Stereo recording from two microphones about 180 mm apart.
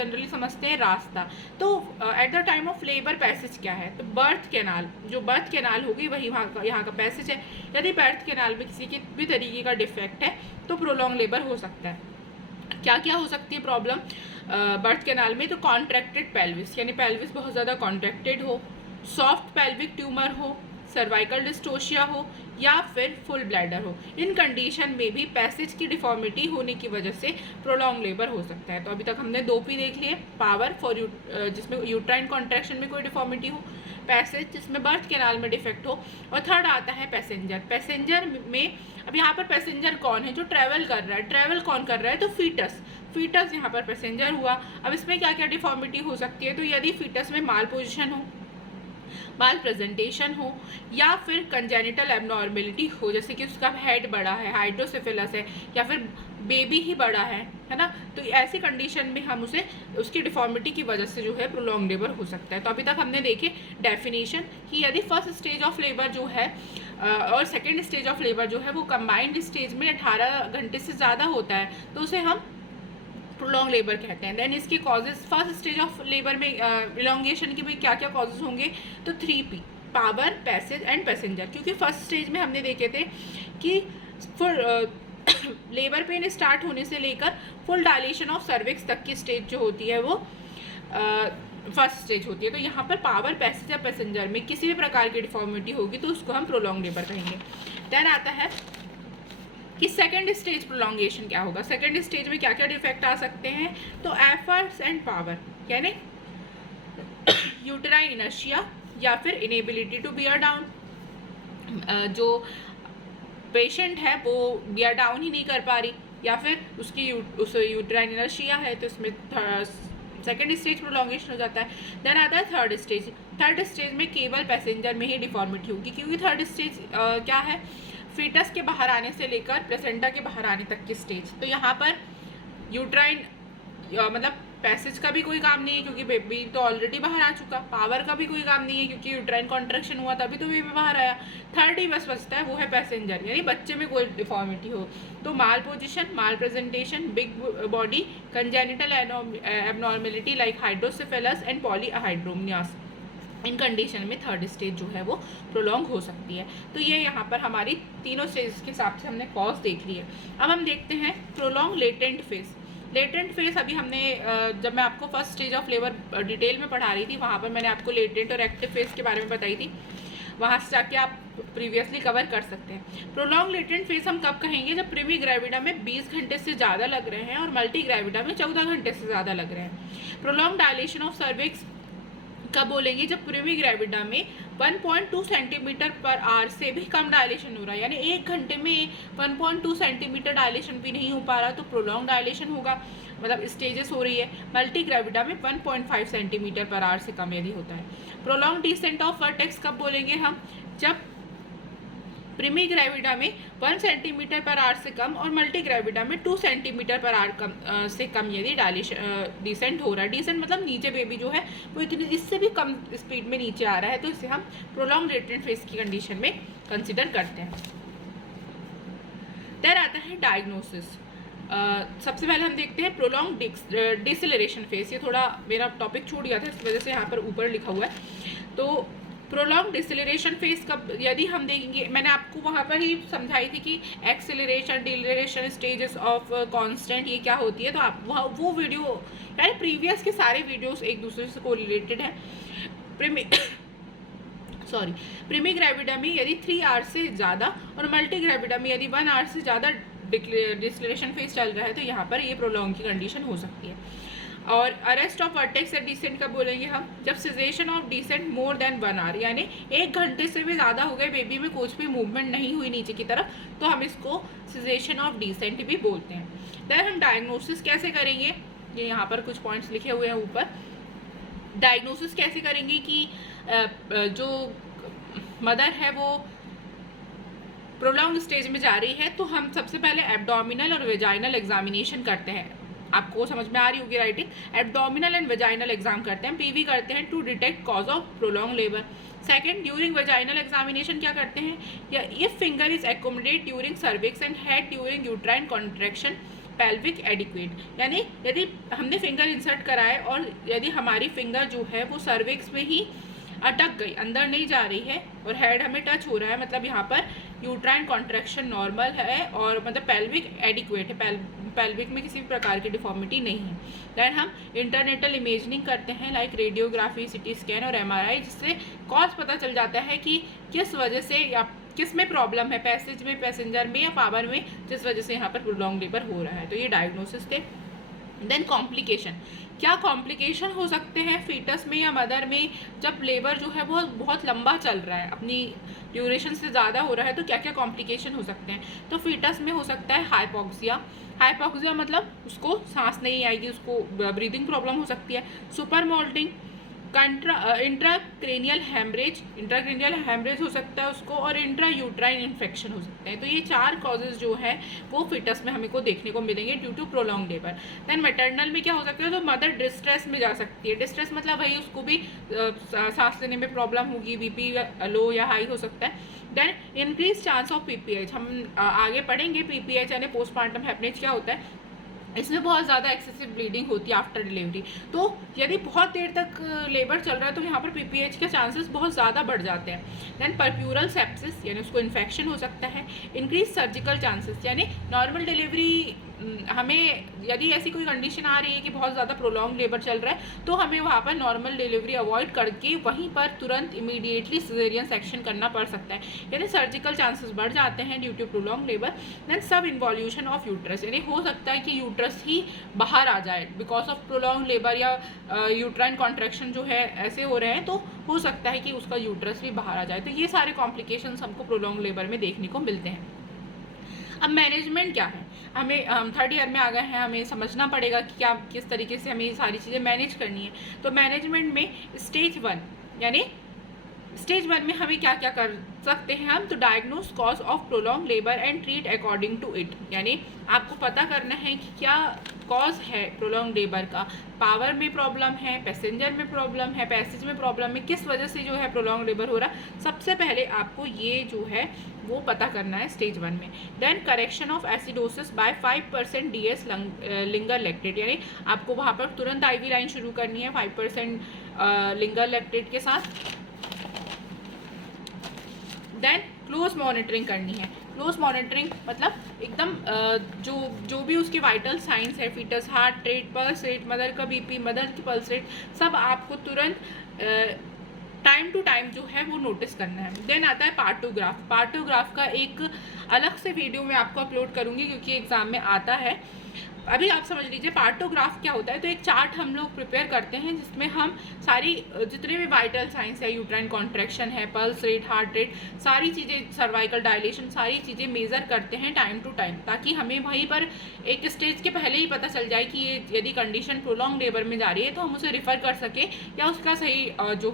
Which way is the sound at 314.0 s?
35° left (ahead or behind).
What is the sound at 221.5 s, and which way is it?
A woman's voice, 35° left (ahead or behind).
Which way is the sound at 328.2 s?
35° left (ahead or behind).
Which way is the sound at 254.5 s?
35° left (ahead or behind).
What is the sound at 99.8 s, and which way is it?
A woman's voice, 30° left (ahead or behind).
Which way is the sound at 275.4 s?
30° left (ahead or behind).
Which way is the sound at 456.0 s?
30° left (ahead or behind).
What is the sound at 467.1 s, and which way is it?
Speech, 40° left (ahead or behind).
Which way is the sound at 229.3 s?
35° left (ahead or behind).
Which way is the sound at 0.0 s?
30° left (ahead or behind).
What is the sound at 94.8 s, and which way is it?
A woman's voice, 30° left (ahead or behind).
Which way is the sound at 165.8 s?
35° left (ahead or behind).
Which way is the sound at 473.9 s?
45° left (ahead or behind).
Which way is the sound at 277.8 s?
30° left (ahead or behind).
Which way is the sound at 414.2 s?
35° left (ahead or behind).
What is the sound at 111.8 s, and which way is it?
A woman's voice, 30° left (ahead or behind).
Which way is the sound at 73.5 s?
35° left (ahead or behind).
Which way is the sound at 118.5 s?
35° left (ahead or behind).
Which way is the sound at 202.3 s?
35° left (ahead or behind).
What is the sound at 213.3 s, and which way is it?
A woman's voice, 35° left (ahead or behind).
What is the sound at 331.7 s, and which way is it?
A woman's voice, 30° left (ahead or behind).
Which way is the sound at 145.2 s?
35° left (ahead or behind).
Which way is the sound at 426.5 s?
35° left (ahead or behind).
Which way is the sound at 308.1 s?
30° left (ahead or behind).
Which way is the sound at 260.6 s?
35° left (ahead or behind).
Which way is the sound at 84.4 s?
35° left (ahead or behind).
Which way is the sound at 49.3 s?
35° left (ahead or behind).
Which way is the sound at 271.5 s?
35° left (ahead or behind).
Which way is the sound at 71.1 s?
35° left (ahead or behind).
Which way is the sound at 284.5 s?
40° left (ahead or behind).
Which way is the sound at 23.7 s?
35° left (ahead or behind).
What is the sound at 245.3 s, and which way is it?
A woman's voice, 35° left (ahead or behind).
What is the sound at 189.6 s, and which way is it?
A woman's voice, 30° left (ahead or behind).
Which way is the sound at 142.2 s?
35° left (ahead or behind).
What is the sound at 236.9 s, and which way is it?
A woman's voice, 35° left (ahead or behind).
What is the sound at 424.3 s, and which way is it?
A man's voice, 35° left (ahead or behind).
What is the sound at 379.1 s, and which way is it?
A woman's voice, 35° left (ahead or behind).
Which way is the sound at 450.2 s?
30° left (ahead or behind).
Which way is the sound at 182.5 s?
35° left (ahead or behind).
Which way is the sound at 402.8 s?
30° left (ahead or behind).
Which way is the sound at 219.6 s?
35° left (ahead or behind).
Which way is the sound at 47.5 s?
35° left (ahead or behind).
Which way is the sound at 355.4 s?
35° left (ahead or behind).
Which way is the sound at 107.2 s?
30° left (ahead or behind).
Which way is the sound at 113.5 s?
35° left (ahead or behind).